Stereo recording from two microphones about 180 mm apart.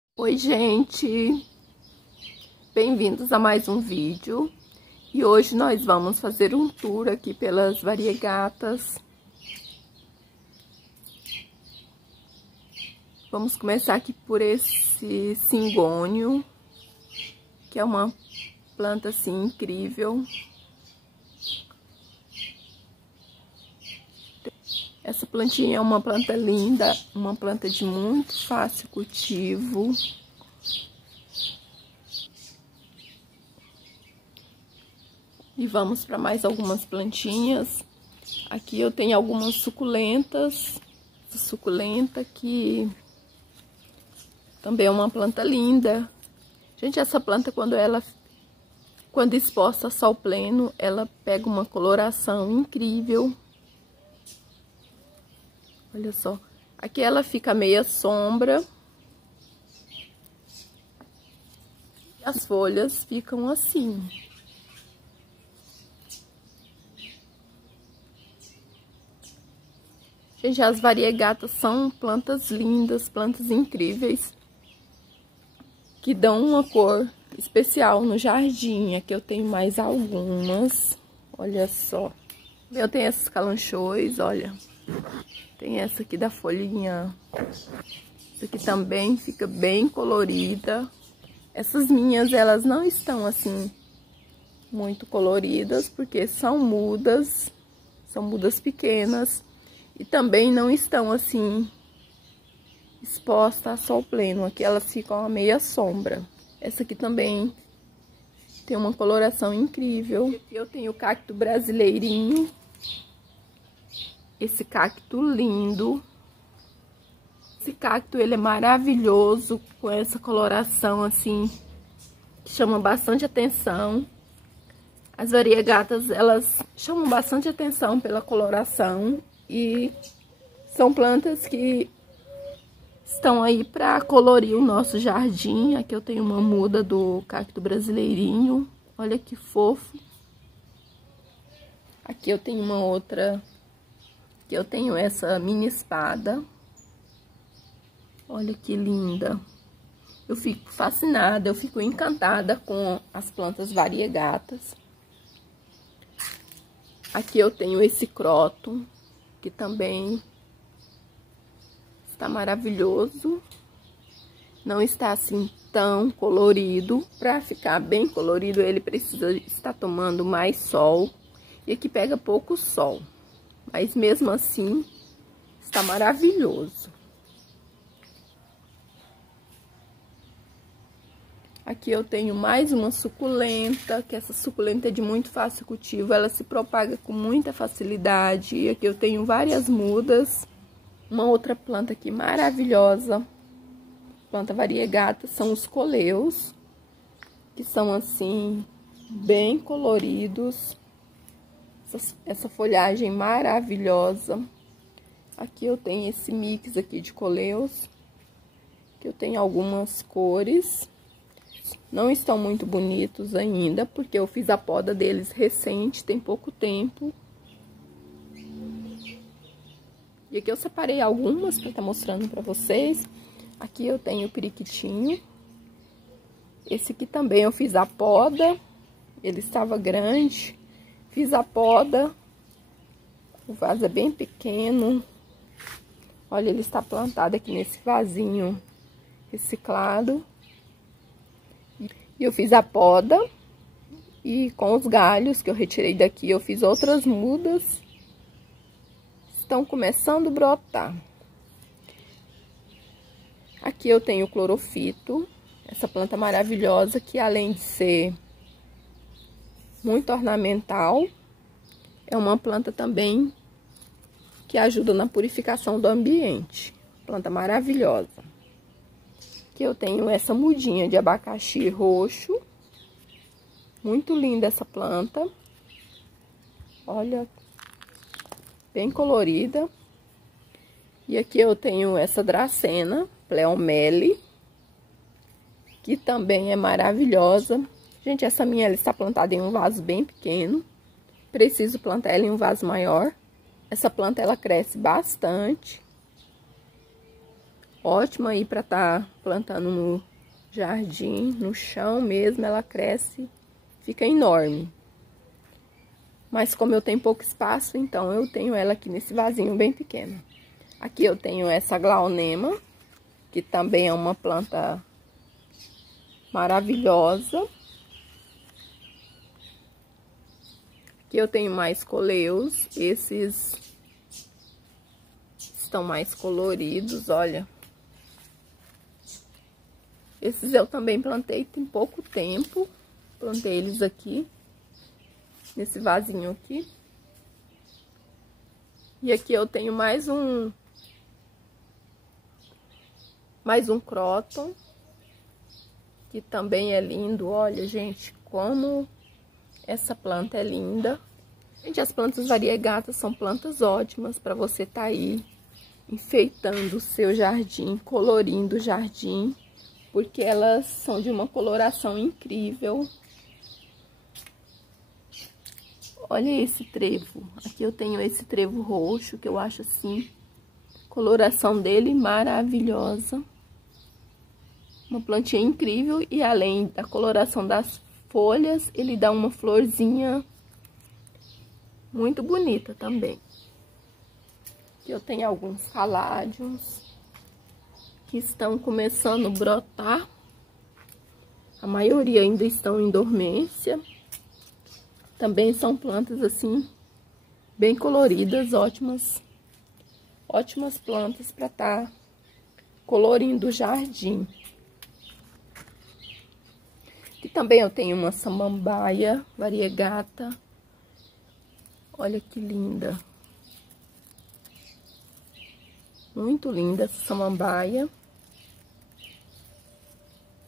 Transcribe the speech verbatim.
Oi gente, bem-vindos a mais um vídeo. E hoje nós vamos fazer um tour aqui pelas Variegatas. Vamos começar aqui por esse cingônio, que é uma planta assim incrível. Essa plantinha é uma planta linda, uma planta de muito fácil cultivo. E vamos para mais algumas plantinhas. Aqui eu tenho algumas suculentas. Essa suculenta que também é uma planta linda. Gente, essa planta quando ela quando exposta a sol pleno, ela pega uma coloração incrível. Olha só, aqui ela fica meia sombra. As folhas ficam assim. Gente, as Variegatas são plantas lindas, plantas incríveis, que dão uma cor especial no jardim. Aqui eu tenho mais algumas, olha só. Eu tenho essas calanchões, olha. Tem essa aqui da folhinha. Essa aqui também fica bem colorida. Essas minhas, elas não estão assim muito coloridas, porque são mudas. São mudas pequenas. E também não estão assim expostas a sol pleno. Aqui elas ficam a meia sombra. Essa aqui também tem uma coloração incrível. Aqui eu tenho o cacto brasileirinho. Esse cacto lindo. Esse cacto, ele é maravilhoso, com essa coloração assim, que chama bastante atenção. As Variegatas, elas chamam bastante atenção pela coloração e são plantas que estão aí para colorir o nosso jardim. Aqui eu tenho uma muda do cacto brasileirinho, olha que fofo. Aqui eu tenho uma outra... Eu tenho essa mini espada. Olha que linda. Eu fico fascinada, eu fico encantada com as plantas Variegatas. Aqui eu tenho esse croton, que também está maravilhoso. Não está assim tão colorido. Para ficar bem colorido, ele precisa estar tomando mais sol. E aqui pega pouco sol. Mas mesmo assim, está maravilhoso. Aqui eu tenho mais uma suculenta, que essa suculenta é de muito fácil cultivo. Ela se propaga com muita facilidade. E aqui eu tenho várias mudas. Uma outra planta aqui maravilhosa, planta Variegata, são os coleus. Que são assim, bem coloridos. Essa folhagem maravilhosa. Aqui eu tenho esse mix aqui de coleus, que eu tenho algumas cores. Não estão muito bonitos ainda, porque eu fiz a poda deles recente, tem pouco tempo. E aqui eu separei algumas pra estar mostrando pra vocês. Aqui eu tenho o periquitinho. Esse aqui também eu fiz a poda. Ele estava grande. Fiz a poda. O vaso é bem pequeno. Olha, ele está plantado aqui nesse vasinho reciclado. E eu fiz a poda. E com os galhos que eu retirei daqui, eu fiz outras mudas. Estão começando a brotar. Aqui eu tenho o clorofito. Essa planta maravilhosa que, além de ser muito ornamental, é uma planta também que ajuda na purificação do ambiente. Planta maravilhosa. Aqui eu tenho essa mudinha de abacaxi roxo. Muito linda essa planta. Olha, bem colorida. E aqui eu tenho essa dracena, Pleomele, que também é maravilhosa. Gente, essa minha ela está plantada em um vaso bem pequeno. Preciso plantar ela em um vaso maior. Essa planta ela cresce bastante. Ótima aí para estar tá plantando no jardim, no chão mesmo, ela cresce, fica enorme. Mas como eu tenho pouco espaço, então eu tenho ela aqui nesse vasinho bem pequeno. Aqui eu tenho essa glaonema, que também é uma planta maravilhosa. Aqui eu tenho mais coleus, esses estão mais coloridos, olha. Esses eu também plantei tem pouco tempo, plantei eles aqui, nesse vasinho aqui. E aqui eu tenho mais um, mais um croton, que também é lindo, olha, gente, como essa planta é linda. Gente, as plantas variegatas são plantas ótimas para você tá aí enfeitando o seu jardim, colorindo o jardim, porque elas são de uma coloração incrível. Olha esse trevo. Aqui eu tenho esse trevo roxo, que eu acho assim, coloração dele maravilhosa. Uma plantinha incrível e além da coloração das folhas, ele dá uma florzinha muito bonita também. Aqui eu tenho alguns caládios que estão começando a brotar. A maioria ainda estão em dormência. Também são plantas assim, bem coloridas, ótimas. Ótimas plantas para estar colorindo o jardim. Aqui também eu tenho uma samambaia variegata. Olha que linda. Muito linda essa samambaia.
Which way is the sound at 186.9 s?
15° left (ahead or behind).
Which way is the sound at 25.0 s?
20° left (ahead or behind).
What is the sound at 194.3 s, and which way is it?
A woman's voice, 20° left (ahead or behind).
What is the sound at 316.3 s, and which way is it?
A woman's voice, 15° left (ahead or behind).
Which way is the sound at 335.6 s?
15° left (ahead or behind).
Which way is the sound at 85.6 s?
10° left (ahead or behind).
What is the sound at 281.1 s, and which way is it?
A woman's voice, 20° left (ahead or behind).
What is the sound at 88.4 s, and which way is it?
Speech, 10° left (ahead or behind).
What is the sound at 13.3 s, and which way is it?
A woman's voice, 15° left (ahead or behind).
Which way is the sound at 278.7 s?
20° left (ahead or behind).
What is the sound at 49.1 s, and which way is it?
Speech, 25° left (ahead or behind).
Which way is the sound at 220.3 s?
20° left (ahead or behind).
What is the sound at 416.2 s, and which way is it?
Speech, 20° left (ahead or behind).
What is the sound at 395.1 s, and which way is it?
A woman's voice, 25° left (ahead or behind).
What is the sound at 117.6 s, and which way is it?
A woman's voice, 10° left (ahead or behind).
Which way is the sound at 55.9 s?
20° left (ahead or behind).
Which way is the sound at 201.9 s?
20° left (ahead or behind).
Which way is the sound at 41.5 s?
25° left (ahead or behind).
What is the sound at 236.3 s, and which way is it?
Speech, 20° left (ahead or behind).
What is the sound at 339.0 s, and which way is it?
Speech, 20° left (ahead or behind).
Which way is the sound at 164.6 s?
15° left (ahead or behind).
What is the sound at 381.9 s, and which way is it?
Speech, 10° left (ahead or behind).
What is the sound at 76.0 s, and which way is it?
Speech, 25° left (ahead or behind).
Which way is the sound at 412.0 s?
15° left (ahead or behind).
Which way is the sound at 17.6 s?
15° left (ahead or behind).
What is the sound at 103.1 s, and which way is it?
A woman's voice, 15° left (ahead or behind).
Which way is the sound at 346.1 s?
15° left (ahead or behind).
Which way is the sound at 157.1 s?
20° left (ahead or behind).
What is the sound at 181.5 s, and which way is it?
A woman's voice, 15° left (ahead or behind).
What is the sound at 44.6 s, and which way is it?
Speech, 30° left (ahead or behind).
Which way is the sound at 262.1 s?
20° left (ahead or behind).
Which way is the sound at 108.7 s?
20° left (ahead or behind).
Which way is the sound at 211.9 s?
20° left (ahead or behind).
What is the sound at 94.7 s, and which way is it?
A woman's voice, 20° left (ahead or behind).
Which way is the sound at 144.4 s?
20° left (ahead or behind).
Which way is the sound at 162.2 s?
15° left (ahead or behind).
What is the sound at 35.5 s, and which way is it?
Speech, 25° left (ahead or behind).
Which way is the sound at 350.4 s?
15° left (ahead or behind).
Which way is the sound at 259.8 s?
15° left (ahead or behind).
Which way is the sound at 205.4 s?
20° left (ahead or behind).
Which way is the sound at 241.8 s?
20° left (ahead or behind).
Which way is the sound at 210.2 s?
25° left (ahead or behind).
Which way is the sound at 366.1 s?
10° left (ahead or behind).